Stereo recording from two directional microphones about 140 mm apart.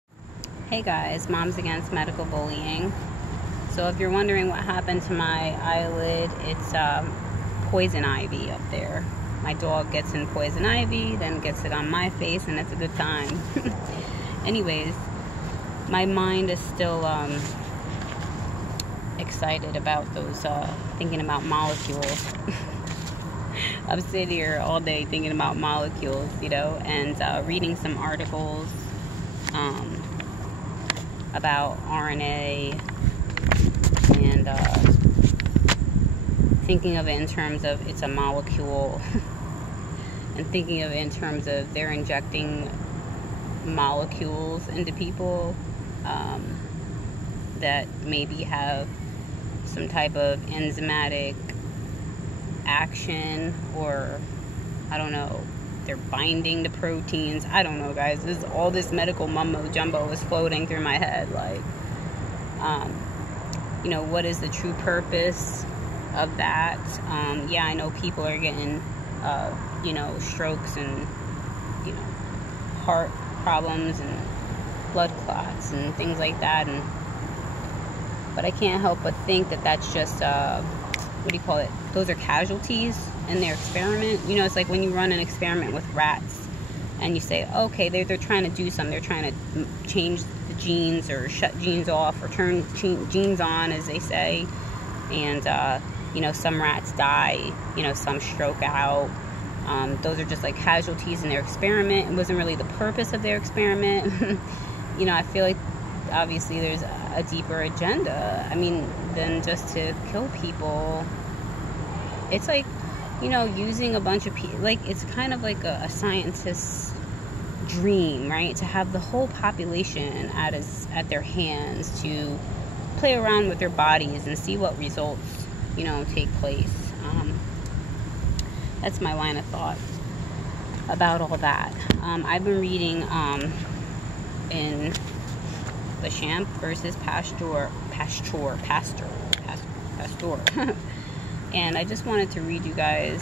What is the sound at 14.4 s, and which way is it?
Speech, 10° left (ahead or behind).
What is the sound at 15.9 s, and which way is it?
Speech, 10° left (ahead or behind).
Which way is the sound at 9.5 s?
15° left (ahead or behind).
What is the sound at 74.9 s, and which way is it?
Speech, 15° left (ahead or behind).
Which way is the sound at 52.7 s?
15° left (ahead or behind).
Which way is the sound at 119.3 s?
15° left (ahead or behind).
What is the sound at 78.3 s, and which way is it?
Speech, 15° left (ahead or behind).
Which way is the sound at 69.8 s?
15° left (ahead or behind).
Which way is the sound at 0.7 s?
15° left (ahead or behind).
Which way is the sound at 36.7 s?
15° left (ahead or behind).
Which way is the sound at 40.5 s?
15° left (ahead or behind).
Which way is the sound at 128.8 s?
15° left (ahead or behind).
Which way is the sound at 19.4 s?
10° left (ahead or behind).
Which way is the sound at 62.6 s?
10° left (ahead or behind).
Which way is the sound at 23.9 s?
15° left (ahead or behind).